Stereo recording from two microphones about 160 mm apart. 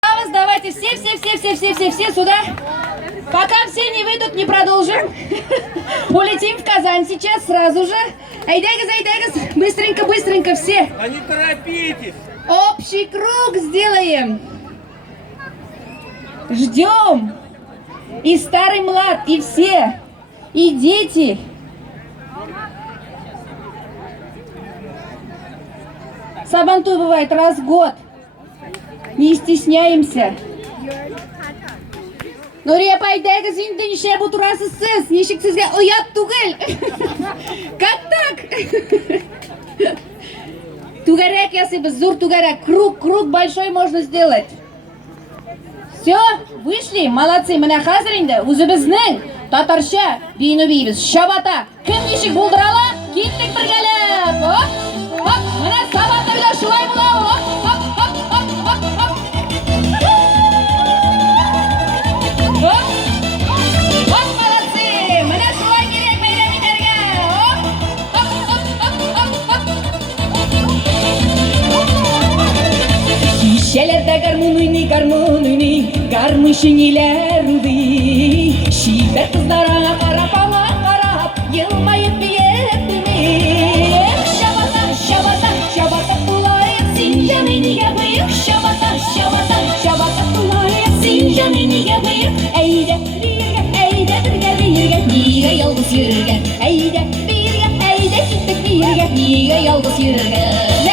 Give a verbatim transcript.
Давайте все, все, все, все, все, все, все сюда. Пока все не выйдут, не продолжим. Улетим в Казань сейчас сразу же. Айдегас, айдегас, быстренько, быстренько все. А не торопитесь. Общий круг сделаем. Ждем. И старый млад, и все, и дети. Сабантуй бывает раз в год. Не стесняемся. Нурия пайдагыз инде нише бу турасыз сез, ничек сезгә оят түгел. Как так? Түгәрәк ясыйбыз, зур түгәрәк, круг, круг большой можно сделать. Все, вышли, молодцы. Менә хәзер инде үзебезнең татарча бийне бийбез. Шабата. Кем ничек булдырала? Киттек бергәләп. Хоп, хоп, менә сабата белән шулай була. Хоп, хоп, хоп, хоп, хоп, хоп. Хоп, хоп, молодцы. Менә шулай кирәк бәйрәм итәргә. Хоп, хоп, хоп, хоп, хоп, хоп. Кичәләрдә гармун уйный, гармун уйный, гармунчылар уйный. Шибәр кызлар аңа карап, аңа карап, елмаеп биеп туйный. Шабата, шабата, шабата кулайып, син җаныңа быйып. Шабата, шабата, шабата кулайып, син җаныңа быйып. Әйдә, биргә, әйдә бергә биргә, нигә ялгыз йөрергә? Әйдә, биргә, әйдә киттек биргә, нигә ялгыз йөрергә?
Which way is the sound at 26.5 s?
40° right (ahead or behind).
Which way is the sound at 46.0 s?
30° right (ahead or behind).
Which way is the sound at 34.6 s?
55° right (ahead or behind).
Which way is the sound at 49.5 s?
30° right (ahead or behind).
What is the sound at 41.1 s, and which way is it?
A woman's voice, 65° right (ahead or behind).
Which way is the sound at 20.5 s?
30° right (ahead or behind).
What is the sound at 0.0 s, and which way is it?
A woman's voice, 35° right (ahead or behind).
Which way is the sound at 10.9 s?
55° left (ahead or behind).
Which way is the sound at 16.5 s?
40° right (ahead or behind).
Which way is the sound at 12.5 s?
70° right (ahead or behind).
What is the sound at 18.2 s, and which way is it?
Speech, 45° right (ahead or behind).